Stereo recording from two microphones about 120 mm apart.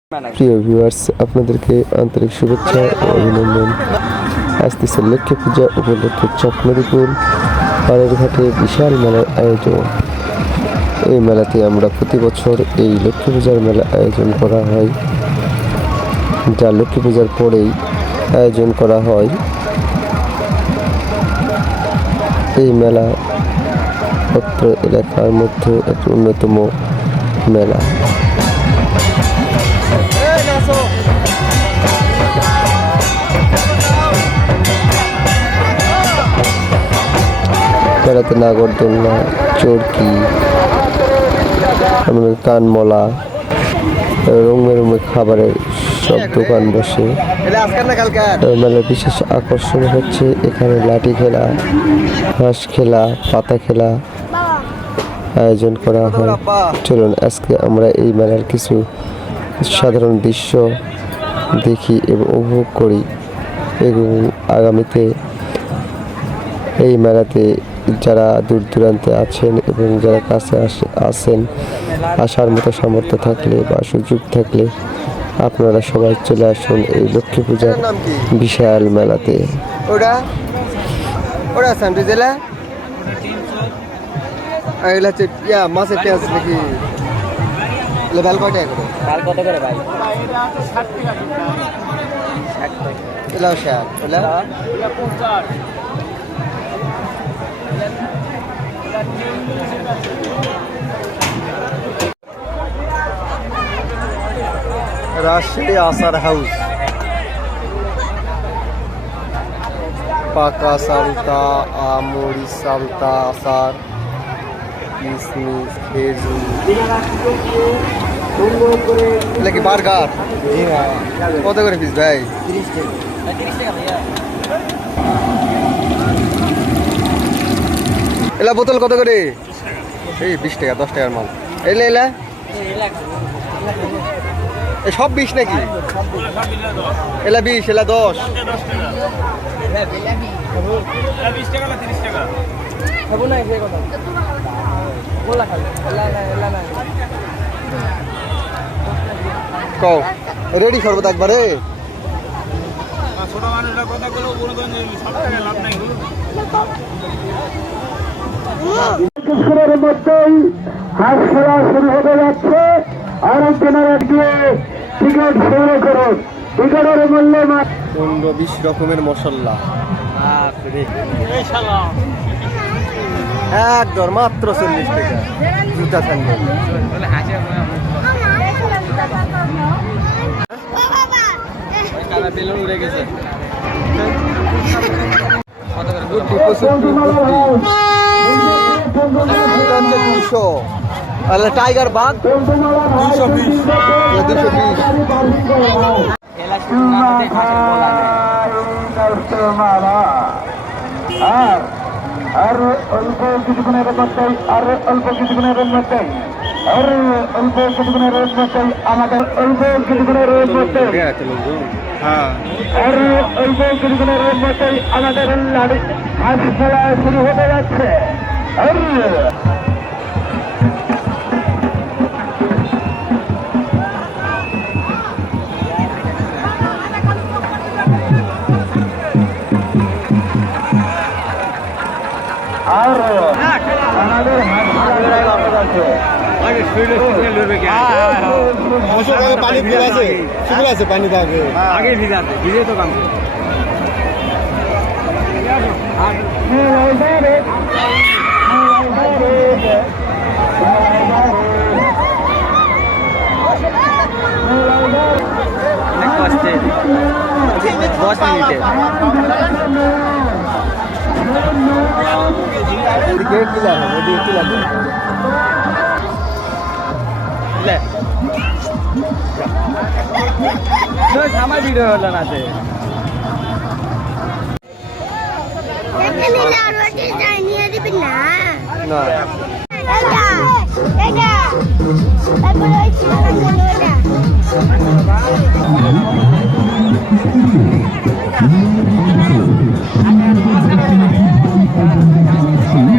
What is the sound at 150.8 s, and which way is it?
Speech, 30° right (ahead or behind).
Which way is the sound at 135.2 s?
Centre (ahead or behind).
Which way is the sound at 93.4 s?
45° right (ahead or behind).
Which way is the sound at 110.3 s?
20° left (ahead or behind).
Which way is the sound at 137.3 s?
10° right (ahead or behind).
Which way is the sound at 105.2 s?
20° left (ahead or behind).